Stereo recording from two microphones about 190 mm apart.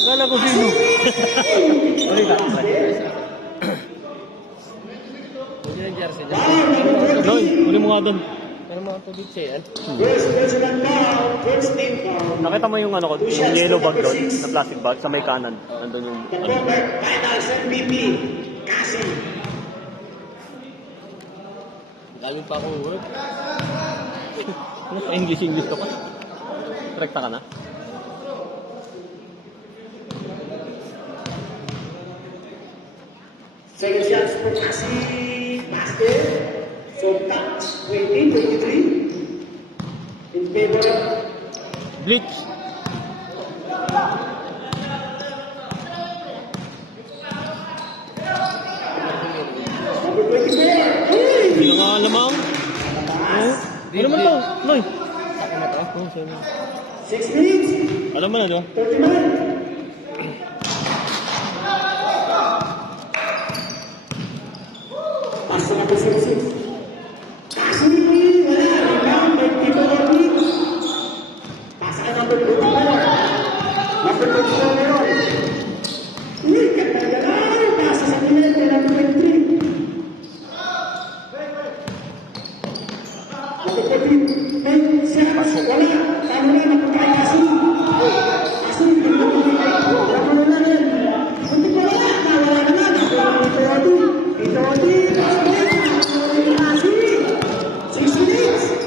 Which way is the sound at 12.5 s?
10° right (ahead or behind).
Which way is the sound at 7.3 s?
30° right (ahead or behind).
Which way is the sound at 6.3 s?
40° left (ahead or behind).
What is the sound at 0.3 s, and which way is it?
A man's voice, 40° right (ahead or behind).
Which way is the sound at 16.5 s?
40° left (ahead or behind).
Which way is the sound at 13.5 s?
15° right (ahead or behind).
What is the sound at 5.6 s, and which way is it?
Basketball bounce, 45° right (ahead or behind).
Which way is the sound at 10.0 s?
40° left (ahead or behind).